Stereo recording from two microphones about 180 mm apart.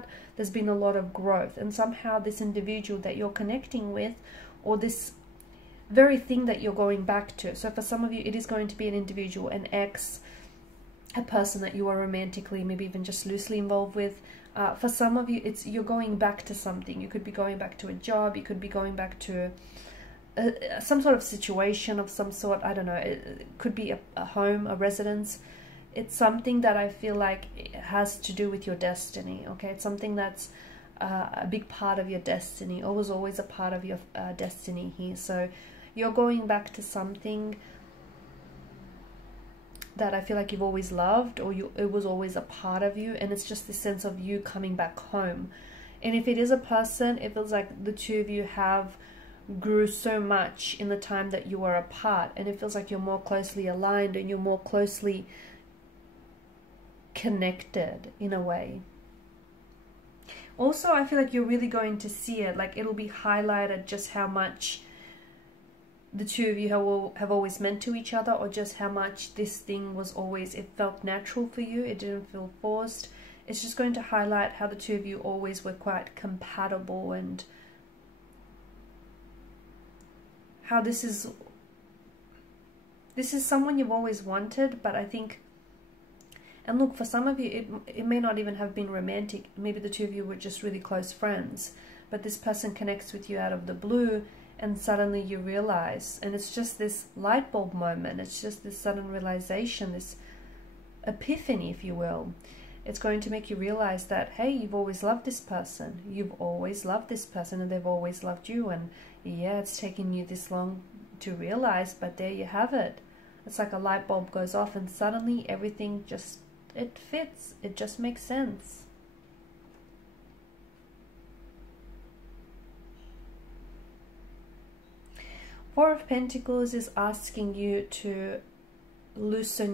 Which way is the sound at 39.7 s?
45° right (ahead or behind).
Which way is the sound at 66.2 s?
50° right (ahead or behind).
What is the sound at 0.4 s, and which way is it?
A woman's voice, 50° right (ahead or behind).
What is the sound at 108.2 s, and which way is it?
A woman's voice, 45° right (ahead or behind).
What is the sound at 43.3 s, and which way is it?
Speech, 50° right (ahead or behind).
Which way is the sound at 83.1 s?
50° right (ahead or behind).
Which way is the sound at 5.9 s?
50° right (ahead or behind).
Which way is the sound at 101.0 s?
45° right (ahead or behind).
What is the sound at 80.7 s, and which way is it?
Speech, 50° right (ahead or behind).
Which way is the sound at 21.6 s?
45° right (ahead or behind).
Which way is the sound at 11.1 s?
55° right (ahead or behind).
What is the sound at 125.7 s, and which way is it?
A woman's voice, 45° right (ahead or behind).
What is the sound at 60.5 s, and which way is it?
Speech, 50° right (ahead or behind).